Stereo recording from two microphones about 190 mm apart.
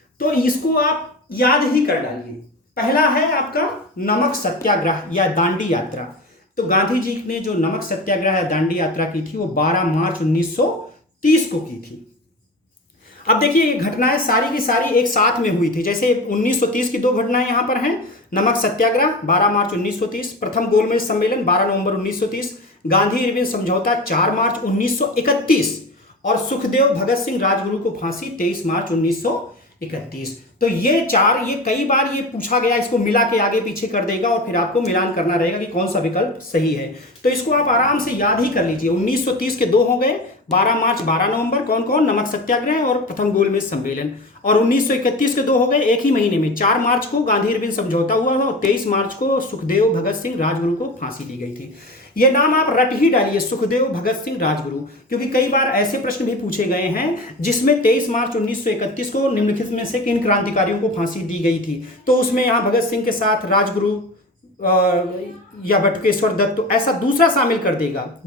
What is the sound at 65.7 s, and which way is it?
Speech, 50° left (ahead or behind).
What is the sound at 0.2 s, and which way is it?
A woman's voice, 50° left (ahead or behind).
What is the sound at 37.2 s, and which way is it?
Speech, 45° left (ahead or behind).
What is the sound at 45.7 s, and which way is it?
Speech, 45° left (ahead or behind).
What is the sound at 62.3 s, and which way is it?
Speech, 50° left (ahead or behind).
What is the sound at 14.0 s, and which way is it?
Speech, 50° left (ahead or behind).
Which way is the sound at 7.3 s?
50° left (ahead or behind).